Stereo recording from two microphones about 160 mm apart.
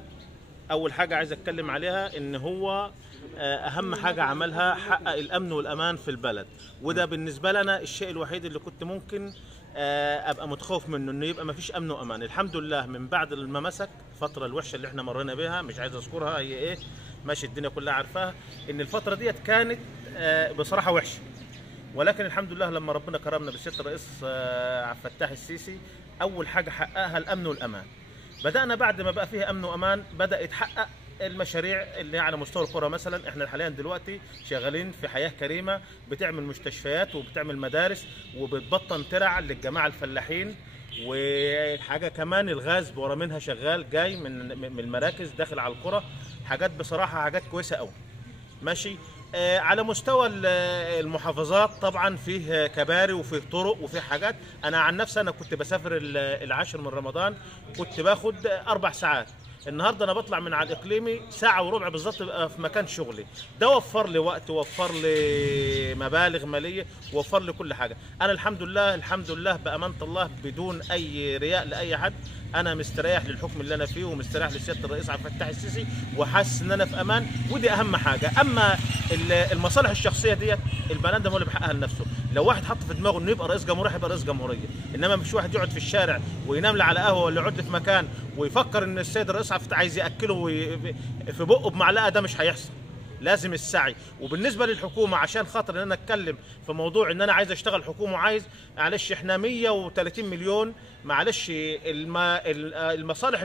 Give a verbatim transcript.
اول حاجه عايز اتكلم عليها ان هو اهم حاجه عملها حقق الامن والامان في البلد، وده بالنسبه لنا الشيء الوحيد اللي كنت ممكن ابقى متخوف منه، انه يبقى ما فيش امن وامان. الحمد لله من بعد ما مسك الفتره الوحشه اللي احنا مرينا بيها، مش عايز اذكرها هي ايه، ماشي الدنيا كلها عارفاها ان الفتره ديت كانت بصراحه وحشه، ولكن الحمد لله لما ربنا كرمنا بالسيد الرئيس عبد الفتاح السيسي اول حاجه حققها الامن والامان. بدانا بعد ما بقى فيه امن وامان بدا يتحقق المشاريع اللي على مستوى القرى. مثلا احنا حاليا دلوقتي شغالين في حياه كريمه، بتعمل مستشفيات وبتعمل مدارس وبتبطن ترع للجماعه الفلاحين، وحاجه كمان الغاز بورا منها شغال جاي من من المراكز داخل على القرى. حاجات بصراحه حاجات كويسه قوي ماشي. آه على مستوى المحافظات طبعا فيه كباري وفيه طرق وفيه حاجات. انا عن نفسي انا كنت بسافر العاشر من رمضان كنت باخد اربع ساعات، النهارده انا بطلع من على الاقليمي ساعه وربع بالظبط ببقى في مكان شغلي. ده وفر لي وقت، ووفر لي مبالغ ماليه، ووفر لي كل حاجه. انا الحمد لله الحمد لله بامانه الله بدون اي رياء لاي حد، انا مستريح للحكم اللي انا فيه ومستريح لسياده الرئيس عبد الفتاح السيسي وحاسس ان انا في امان، ودي اهم حاجه. اما المصالح الشخصيه ديت البني ادم هو اللي بيحققها لنفسه. لو واحد حط في دماغه انه يبقى رئيس جمهوريه يبقى رئيس جمهوريه، انما مش واحد يقعد في الشارع وينام لي على قهوه ولا يقعد في مكان ويفكر ان السيد الرئيس عايز ياكله في بقه بمعلقه. ده مش هيحصل، لازم السعي. وبالنسبه للحكومه عشان خاطر ان انا اتكلم في موضوع ان انا عايز اشتغل حكومه، عايز معلش احنا مية وتلاتين مليون، معلش المصالح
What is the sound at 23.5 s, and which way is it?
A man's voice, 15° left (ahead or behind).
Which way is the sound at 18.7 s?
25° left (ahead or behind).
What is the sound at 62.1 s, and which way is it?
A man's voice, centre (ahead or behind).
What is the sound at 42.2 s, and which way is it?
Speech, 5° left (ahead or behind).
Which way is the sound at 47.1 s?
25° left (ahead or behind).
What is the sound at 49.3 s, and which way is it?
Speech, centre (ahead or behind).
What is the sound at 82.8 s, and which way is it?
Speech, centre (ahead or behind).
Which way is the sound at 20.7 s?
25° left (ahead or behind).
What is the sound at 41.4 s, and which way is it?
Speech, 25° left (ahead or behind).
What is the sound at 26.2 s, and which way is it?
Speech, 25° left (ahead or behind).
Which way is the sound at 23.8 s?
25° left (ahead or behind).